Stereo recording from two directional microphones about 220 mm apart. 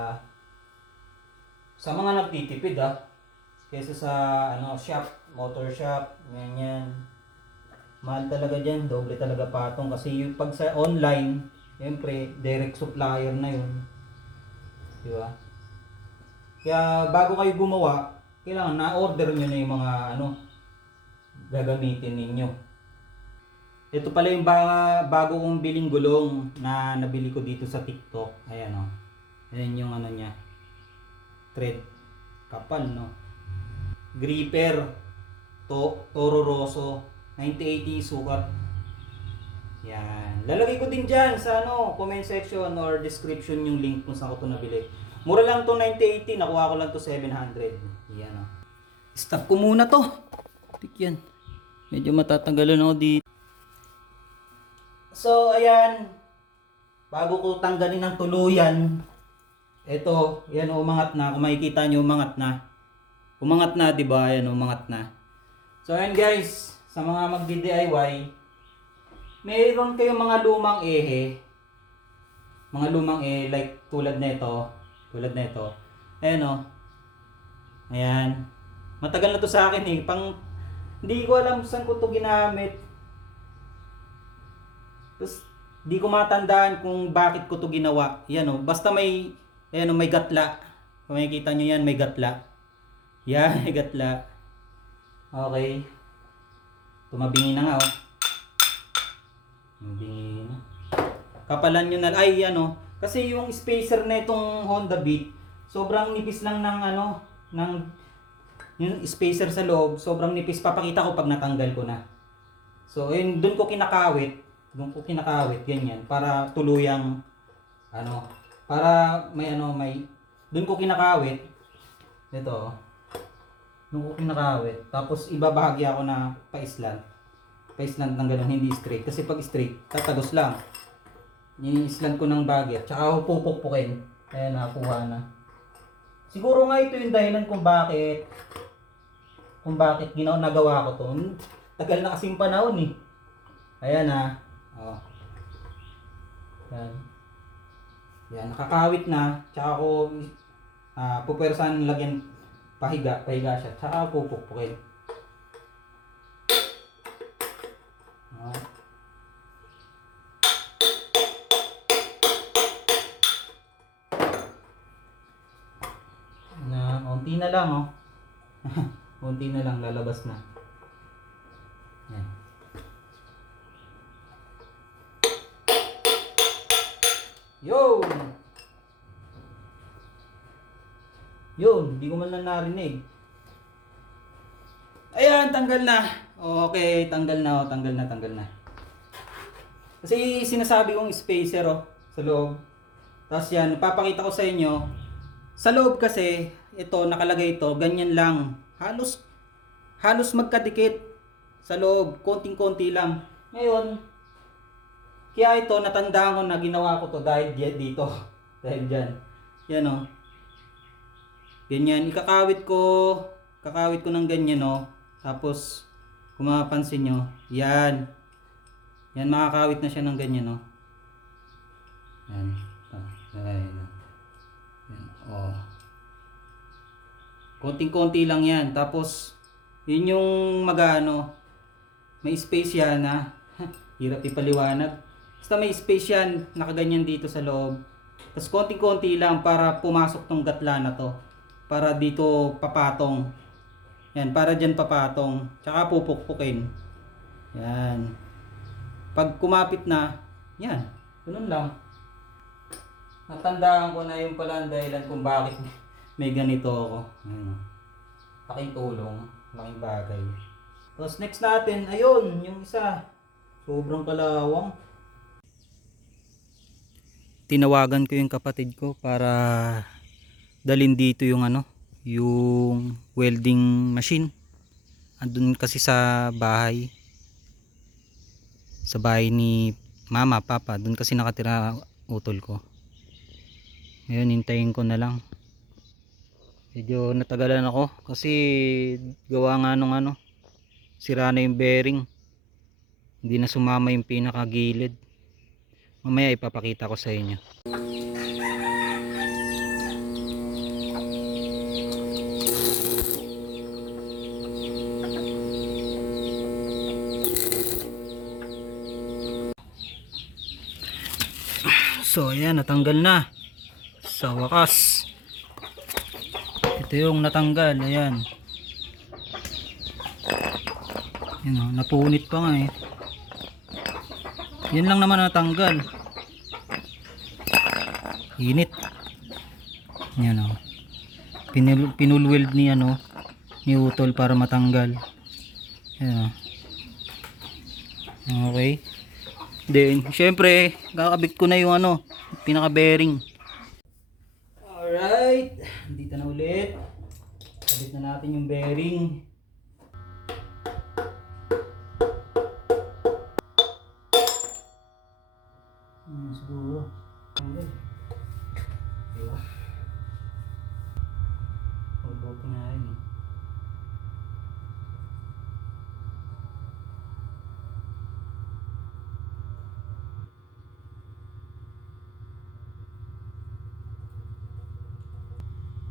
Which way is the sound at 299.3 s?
25° left (ahead or behind).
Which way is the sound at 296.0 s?
Centre (ahead or behind).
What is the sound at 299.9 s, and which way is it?
Chicken, 20° left (ahead or behind).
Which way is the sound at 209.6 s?
30° left (ahead or behind).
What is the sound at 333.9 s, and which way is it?
Speech, centre (ahead or behind).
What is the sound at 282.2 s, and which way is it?
Speech, 5° left (ahead or behind).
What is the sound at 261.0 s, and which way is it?
Speech, 25° left (ahead or behind).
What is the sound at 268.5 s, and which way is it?
Speech, 15° left (ahead or behind).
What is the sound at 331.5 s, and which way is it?
Speech, 5° right (ahead or behind).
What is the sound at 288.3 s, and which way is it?
Speech, 10° left (ahead or behind).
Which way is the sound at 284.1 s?
Centre (ahead or behind).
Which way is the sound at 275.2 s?
5° left (ahead or behind).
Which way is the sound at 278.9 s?
5° left (ahead or behind).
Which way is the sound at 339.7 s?
5° right (ahead or behind).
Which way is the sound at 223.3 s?
25° left (ahead or behind).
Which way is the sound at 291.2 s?
Centre (ahead or behind).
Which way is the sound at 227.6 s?
30° left (ahead or behind).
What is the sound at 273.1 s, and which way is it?
Speech, 5° left (ahead or behind).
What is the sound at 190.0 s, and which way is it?
Speech, 20° left (ahead or behind).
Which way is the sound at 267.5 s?
Centre (ahead or behind).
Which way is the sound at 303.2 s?
20° left (ahead or behind).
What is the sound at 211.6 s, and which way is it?
Speech, 30° left (ahead or behind).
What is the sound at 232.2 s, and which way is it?
Speech, 30° left (ahead or behind).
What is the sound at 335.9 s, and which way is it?
Speech, centre (ahead or behind).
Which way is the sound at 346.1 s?
30° left (ahead or behind).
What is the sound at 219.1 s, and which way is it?
Speech, 25° left (ahead or behind).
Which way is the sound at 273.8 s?
15° left (ahead or behind).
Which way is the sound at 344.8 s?
30° left (ahead or behind).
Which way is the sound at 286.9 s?
10° right (ahead or behind).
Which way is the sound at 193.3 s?
25° left (ahead or behind).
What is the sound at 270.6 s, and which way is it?
Speech, centre (ahead or behind).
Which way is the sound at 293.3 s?
Centre (ahead or behind).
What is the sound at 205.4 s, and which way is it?
Speech, 20° left (ahead or behind).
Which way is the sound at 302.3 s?
15° left (ahead or behind).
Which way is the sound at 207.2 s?
15° left (ahead or behind).